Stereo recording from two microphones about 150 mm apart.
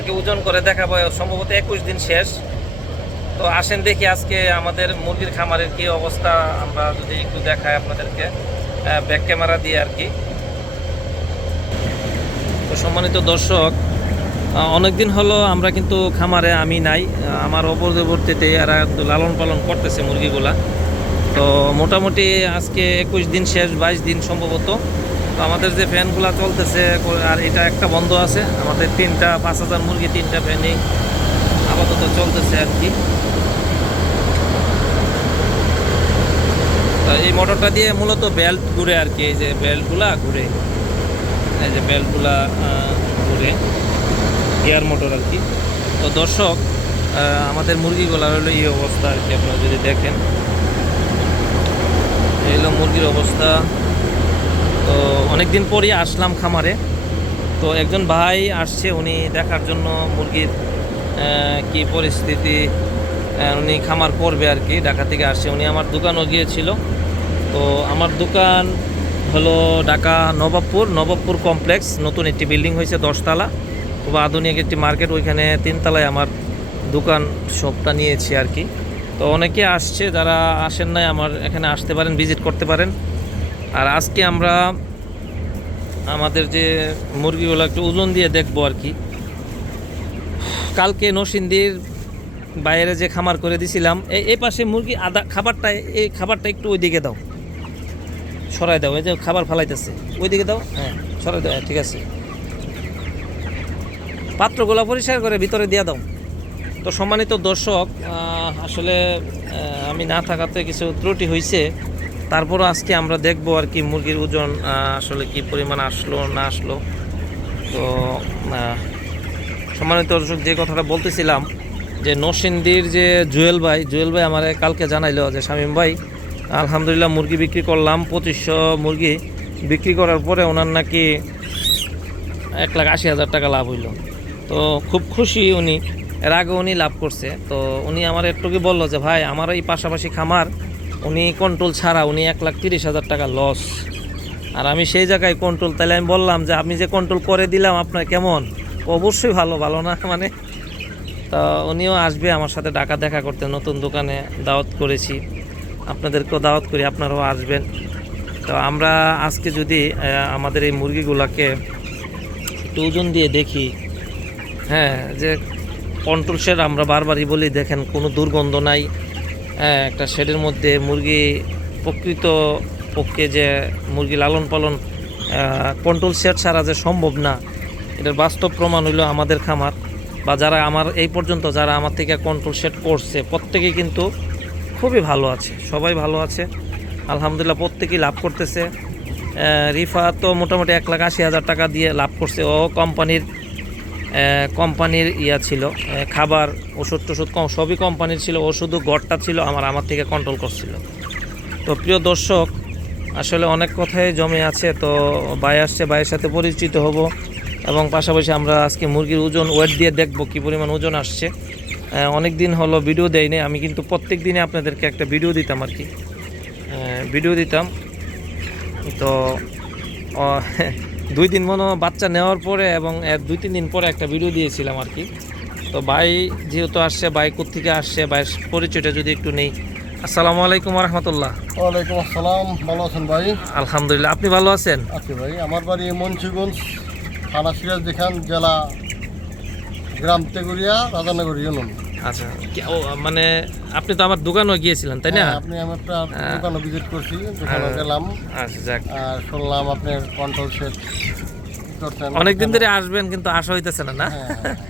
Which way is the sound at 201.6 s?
15° left (ahead or behind).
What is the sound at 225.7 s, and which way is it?
Speech, 30° left (ahead or behind).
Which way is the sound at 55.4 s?
30° left (ahead or behind).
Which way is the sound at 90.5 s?
30° left (ahead or behind).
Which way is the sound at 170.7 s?
15° left (ahead or behind).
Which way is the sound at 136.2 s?
15° left (ahead or behind).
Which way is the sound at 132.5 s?
30° left (ahead or behind).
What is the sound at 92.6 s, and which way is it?
Speech, 25° left (ahead or behind).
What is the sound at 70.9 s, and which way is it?
Speech, centre (ahead or behind).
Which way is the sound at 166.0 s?
5° left (ahead or behind).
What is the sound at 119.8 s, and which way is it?
Speech, 15° left (ahead or behind).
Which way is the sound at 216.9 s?
15° left (ahead or behind).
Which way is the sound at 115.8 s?
10° left (ahead or behind).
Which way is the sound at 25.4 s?
10° left (ahead or behind).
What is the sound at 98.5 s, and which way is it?
Speech, 25° left (ahead or behind).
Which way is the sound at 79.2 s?
Centre (ahead or behind).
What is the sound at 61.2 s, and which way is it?
Speech, 30° left (ahead or behind).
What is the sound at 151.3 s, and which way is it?
Speech, 30° left (ahead or behind).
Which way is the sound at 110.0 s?
10° left (ahead or behind).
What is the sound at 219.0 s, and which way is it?
Speech, 20° left (ahead or behind).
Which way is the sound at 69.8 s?
30° left (ahead or behind).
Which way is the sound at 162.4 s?
45° left (ahead or behind).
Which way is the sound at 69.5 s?
50° left (ahead or behind).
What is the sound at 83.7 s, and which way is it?
Speech, 10° left (ahead or behind).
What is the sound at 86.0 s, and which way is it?
Speech, 15° left (ahead or behind).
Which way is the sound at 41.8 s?
40° left (ahead or behind).